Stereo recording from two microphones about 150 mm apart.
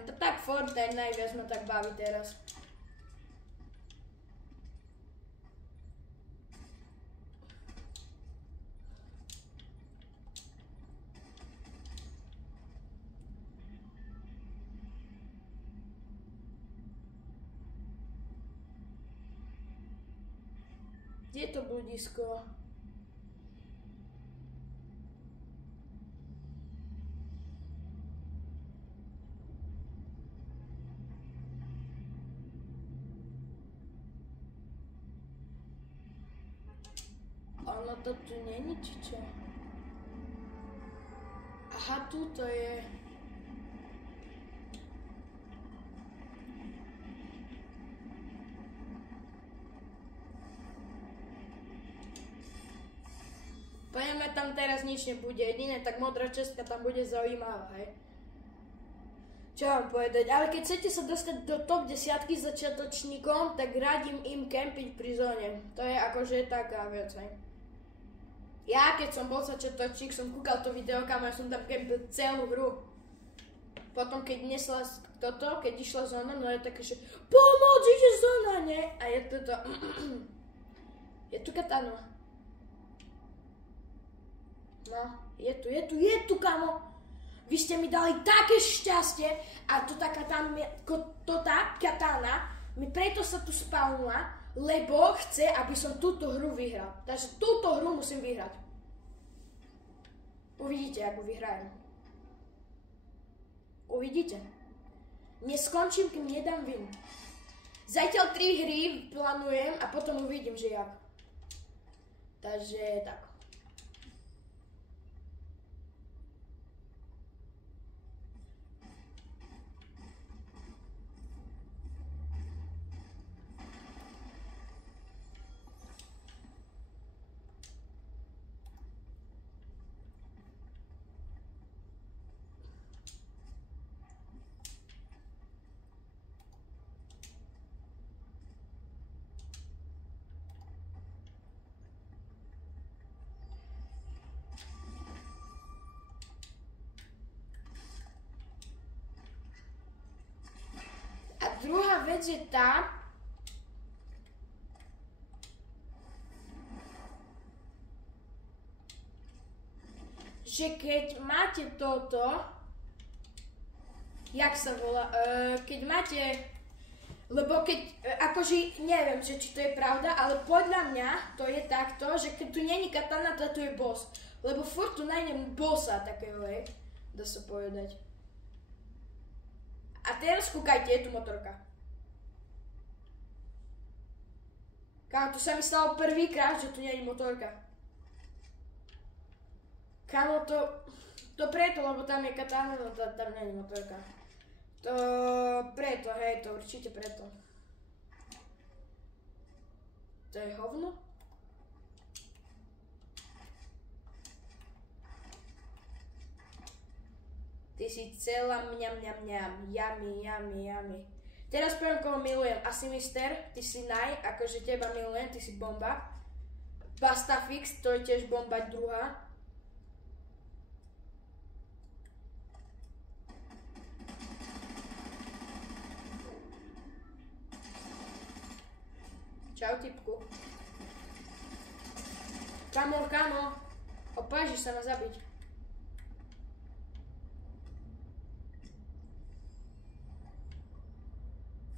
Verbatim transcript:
To tak Fortnite najviac ma tak baví teraz. Kde je to bludisko? Ono to tu není, či čo? Aha, tu to je. Poďme, tam teraz nič nebude, jediné, tak modrá čestka tam bude zaujímavá, hej. Čo vám povedať, ale keď chcete sa dostať do top desiatky začiatočníkom, tak radím im kempiť pri zóne. To je akože taká vec, hej. Ja, keď som bol začiatočník, som kúkal to video, kam ja som tam kempil celú hru. Potom, keď nesla toto, keď išla zóna, no je také, že pomoc, ide zóna, ne? A je toto... je tu katana. No, je tu, je tu, je tu, kamo. Vy ste mi dali také šťastie a to tá katana, to tá katana mi preto sa tu spawnula, lebo chce, aby som túto hru vyhral. Takže túto hru musím vyhrať. Uvidíte, ako vyhrajem. Uvidíte. Neskončím, kým nedám win. Zatiaľ tri hry plánujem a potom uvidím, že jak. Takže tak. Druhá vec je tá, že keď máte toto, jak sa volá, uh, keď máte, lebo keď, uh, akože neviem, že či to je pravda, ale podľa mňa to je takto, že keď tu není katana, to tu je boss. Lebo furt tu nájdem bossa takého, hej, dá sa povedať. A teraz kúkajte, je tu motorka. Kámo, tu sa mi stalo prvýkrát, že tu nie je motorka. Kámo, to... To preto, lebo tam je katana, no tam nie je motorka. To... Preto, hej, to určite preto. To je hovno? Ty si celá mňam, mňam, mňam, yummy, yummy, yummy. Teraz poviem, koho milujem. Asi mister, ty si naj, akože teba milujem, ty si bomba. Bastafix, to je tiež bomba druhá. Čau, typku. Kamo, kamo, opážiš sa ma zabiť.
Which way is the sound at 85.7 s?
55° left (ahead or behind).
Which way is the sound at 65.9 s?
55° left (ahead or behind).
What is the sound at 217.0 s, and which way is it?
A woman's voice, 65° left (ahead or behind).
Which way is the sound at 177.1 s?
65° left (ahead or behind).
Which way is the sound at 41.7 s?
55° left (ahead or behind).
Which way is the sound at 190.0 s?
65° left (ahead or behind).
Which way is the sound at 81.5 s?
55° left (ahead or behind).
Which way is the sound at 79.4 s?
55° left (ahead or behind).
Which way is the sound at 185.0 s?
65° left (ahead or behind).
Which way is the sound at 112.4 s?
60° left (ahead or behind).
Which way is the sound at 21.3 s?
55° left (ahead or behind).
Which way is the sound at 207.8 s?
65° left (ahead or behind).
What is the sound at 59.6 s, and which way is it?
A woman's voice, 55° left (ahead or behind).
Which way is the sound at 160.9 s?
60° left (ahead or behind).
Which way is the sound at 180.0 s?
65° left (ahead or behind).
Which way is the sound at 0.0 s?
55° left (ahead or behind).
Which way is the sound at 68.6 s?
55° left (ahead or behind).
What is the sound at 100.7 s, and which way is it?
A woman's voice, 60° left (ahead or behind).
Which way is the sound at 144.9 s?
5° right (ahead or behind).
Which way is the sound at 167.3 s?
60° left (ahead or behind).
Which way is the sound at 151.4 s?
60° left (ahead or behind).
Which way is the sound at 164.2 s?
60° left (ahead or behind).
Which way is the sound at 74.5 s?
60° left (ahead or behind).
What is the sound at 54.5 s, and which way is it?
A woman's voice, 55° left (ahead or behind).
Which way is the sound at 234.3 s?
65° left (ahead or behind).